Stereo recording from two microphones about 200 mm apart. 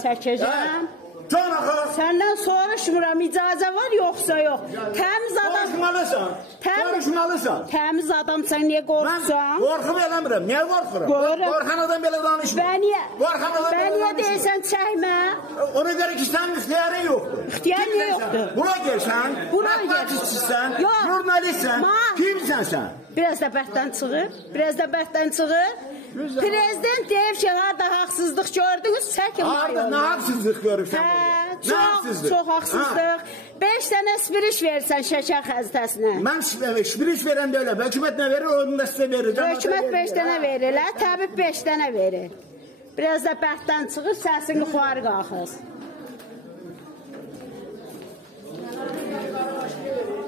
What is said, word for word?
Çəkəcəm. Can axı. Səndən soruşmuram, icazə var yoxsa yox. Təmiz adam. Soruşmalısan. Soruşmalısan. Təmiz adamsan, niyə qorxsan? Mən qorxum eləmirəm. Niyə qorxuram? Qorxan adam belə danışmır. Və niyə? Qorxan adam belə danışmır. Və niyə deyirsən çəkmə? Ona görə ki, sənin ixtiyarın yoxdur. İxtiyar niyə yoxdur? Bura gəlsən, mətbuatçısın, jurnalistsən, kimsən sən? Biraz da bəhdən çıxır, biraz da bəhdən çıxır. Prezident deyib ki, harada haqsızlıq gördünüz, çəkin Harada nə haqsızlıq görürsən? Hə, çox, çox haqsızlıq. Beş dənə spiriş verirsən şəkər xəstəsinə. Mən spiriş verən də elə, hökumət nə verir, onu da sizə verir. Hökumət beş dənə verir, təbib beş dənə verir. Biraz da bəhdən çıxır, səsini yuxarı qalxır.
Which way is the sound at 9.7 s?
10° left (ahead or behind).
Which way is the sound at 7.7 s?
40° left (ahead or behind).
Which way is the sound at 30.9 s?
45° left (ahead or behind).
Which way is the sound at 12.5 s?
40° left (ahead or behind).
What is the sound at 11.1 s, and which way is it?
A man's voice, 30° left (ahead or behind).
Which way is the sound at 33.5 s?
45° left (ahead or behind).